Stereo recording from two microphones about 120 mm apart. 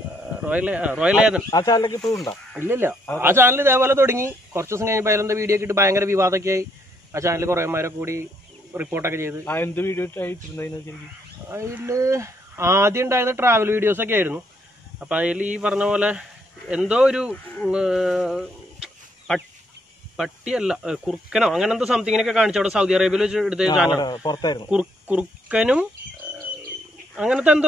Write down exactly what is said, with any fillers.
Royal royal ഏതൻ ആ ചാനലൊക്കെ ഇപ്പോഴും ഉണ്ടോ? ഇല്ലില്ല, ആ ചാനൽ ഇതേപോലെ തുടങ്ങി കുറച്ച് ദിവസം കഴിഞ്ഞപ്പോൾ അതിലെന്താ വീഡിയോ ഒക്കെ ഇട്ട് ഭയങ്കര വിവാദമൊക്കെ ആയി. ആ ചാനൽ കുറേമാരെ കൂടി റിപ്പോർട്ടൊക്കെ ചെയ്ത്. എന്ത് വീഡിയോ അതിൽ ആദ്യം ഉണ്ടായിരുന്ന ട്രാവൽ വീഡിയോസൊക്കെ ആയിരുന്നു. അപ്പം അതിൽ ഈ പറഞ്ഞ പോലെ എന്തോ ഒരു പട്ടിയല്ല കുറുക്കനോ അങ്ങനെ എന്തോ സംതിങ്ങിനൊക്കെ കാണിച്ചു. അവിടെ സൗദി അറേബ്യയിൽ വെച്ച് എടുത്ത ചാനൽ കുറുക്കനും അങ്ങനത്തെ എന്തോ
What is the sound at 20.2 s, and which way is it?
Speech, 5° right (ahead or behind).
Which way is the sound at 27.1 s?
10° right (ahead or behind).